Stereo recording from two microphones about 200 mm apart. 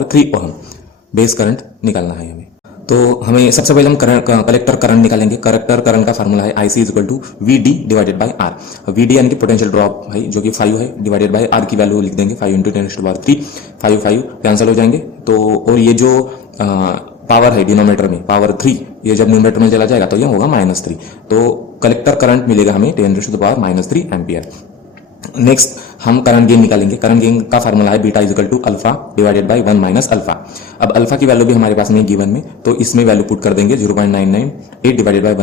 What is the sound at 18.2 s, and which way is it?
A man's voice, 50° left (ahead or behind).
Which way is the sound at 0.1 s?
50° left (ahead or behind).